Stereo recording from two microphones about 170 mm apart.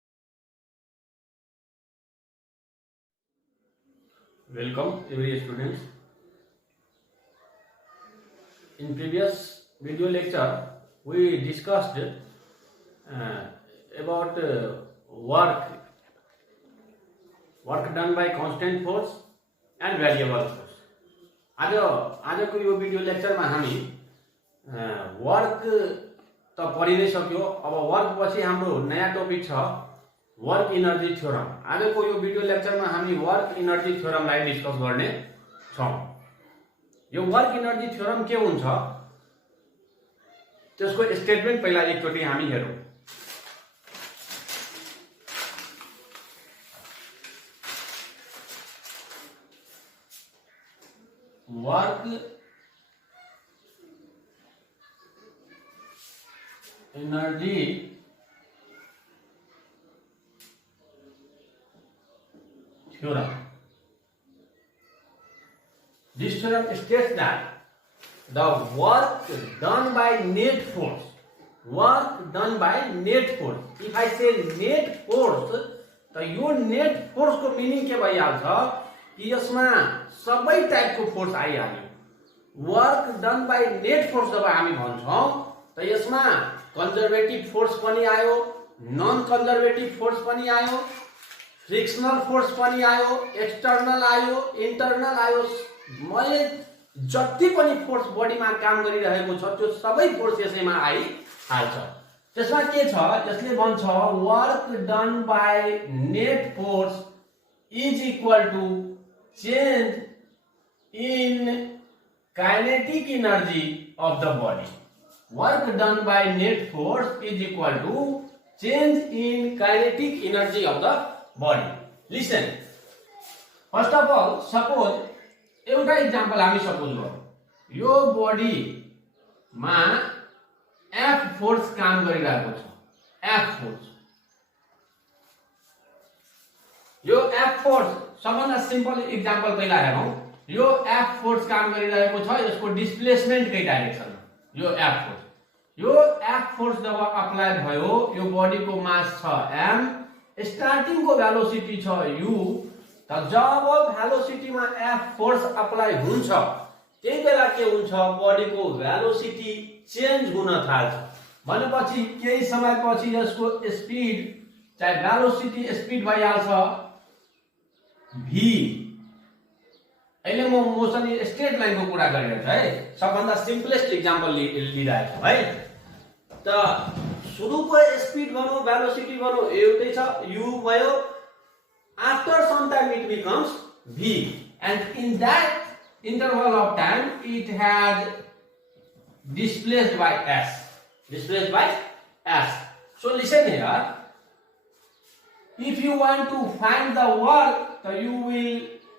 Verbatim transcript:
Welcome every students. In previous video lecture we discussed uh, about uh, work work done by constant force and variable force. आज आजको यो video लेक्चरमा हामी work त पढि नै सक्यो। अब वर्क पछि हाम्रो नयाँ टपिक छ वर्क इनर्जी थ्योरम। आजको यो भिडियो लेक्चरमा हामी वर्क इनर्जी थ्योरमलाई डिस्कस गर्ने छौं। यो वर्क इनर्जी थ्योरम के हुन्छ त्यसको स्टेटमेन्ट पहिला एकचोटी हामी हेरौं। Work energy theorem. This theorem states that the work done by net force, work done by net force. If I say net force, तो यो net force को meaning के भइहाल्छ कि यसमा सबै टाइपको force आइहाल्यो। Work done by net force जब हामी भन्छौं त यसमा कन्जर्भेटिभ फोर्स पनि आयो, नन कन्जर्भेटिभ फोर्स पनि आयो, फ्रिक्सनल फोर्स पनि आयो, एक्सटर्नल आयो, इन्टरनल आयो। मैले जति पनि फोर्स बडीमा काम गरिरहेको छ त्यो सबै फोर्स यसैमा आइहाल्छ। त्यसमा के छ यसले भन्छ work done by net force is equal to change in kinetic energy of the body. Work done by net force is equal to change in kinetic energy of the body. Listen. First of all, suppose एउटा example हामी suppose गरौँ। यो body मा F force काम गरिरहेको छ। F force. यो F force सबभन्दा simple example पहिला हेरौं। यो F फोर्स काम गरिरहेको छ, यसको डिस्प्लेसमेन्ट कै डाइरेक्सनमा यो F फोर्स। यो F फोर्स जब अप्लाई भयो, यो बडी को मास छ m, स्टार्टिङ को भेलोसिटी छ u, त जब भेलोसिटी मा F फोर्स अप्लाई हुन्छ त्यही बेला के हुन्छ बडी को भेलोसिटी चेन्ज हुन थाल्छ। भनेपछि केही समयपछि यसको स्पीड चाहे भेलोसिटी स्पीड भइहाल्छ v। अहिले म मोसन स्ट्रेट लाइन को कुरा गरिरहेको छु है, सबभन्दा सिम्पलेस्ट एक्जाम्पल लिइरहेको छु है। त सुरुको स्पीड भनौं भेलोसिटी भनौं एउटै छ u भयो। After some time it becomes v and in that interval of time it has displaced by s, displaced by s. So listen here, if you want to find the work, so you will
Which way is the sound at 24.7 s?
15° left (ahead or behind).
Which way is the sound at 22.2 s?
20° left (ahead or behind).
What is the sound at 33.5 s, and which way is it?
Speech, 15° left (ahead or behind).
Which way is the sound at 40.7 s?
15° left (ahead or behind).